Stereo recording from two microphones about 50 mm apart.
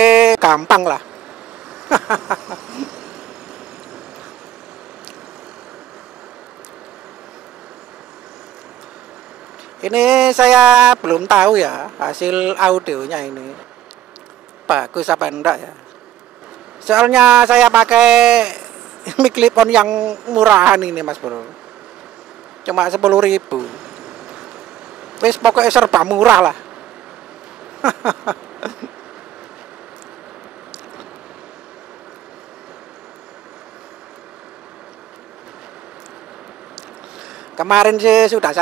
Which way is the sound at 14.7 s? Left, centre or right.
Right.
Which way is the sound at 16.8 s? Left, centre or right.
Centre.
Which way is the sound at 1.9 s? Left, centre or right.
Centre.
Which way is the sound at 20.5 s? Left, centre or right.
Right.